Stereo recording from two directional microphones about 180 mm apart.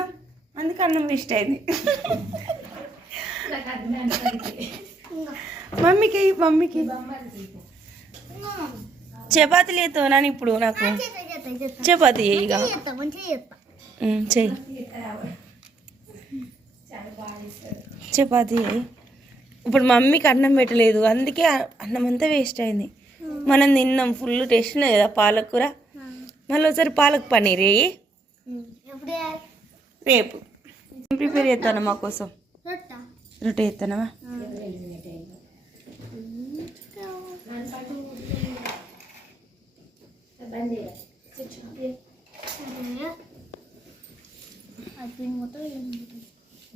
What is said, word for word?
అందుకే అన్నం వేస్ట్ అయింది. మమ్మీకి మమ్మీకి చపాతీలు చేస్తావు నాని ఇప్పుడు నాకు చపాతీ ఇక చెయ్యి చపాతీ ఇప్పుడు మమ్మీకి అన్నం పెట్టలేదు అందుకే అన్నం అంతా వేస్ట్ అయింది. మనం తిన్నాం ఫుల్ టేస్ట్ ఉన్నది కదా పాలకూర. మళ్ళీ ఒకసారి పాలక్ పన్నీర్ వేయి రేపు. ఏం ప్రిపేర్ చేస్తాను మా కోసం? రొట్టె చేస్తానవా?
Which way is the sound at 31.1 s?
Centre (ahead or behind).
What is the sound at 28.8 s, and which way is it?
Child singing, centre (ahead or behind).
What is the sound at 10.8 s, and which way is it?
A child's voice, 10° right (ahead or behind).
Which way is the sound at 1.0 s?
25° right (ahead or behind).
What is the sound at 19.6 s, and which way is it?
A woman's voice, 5° left (ahead or behind).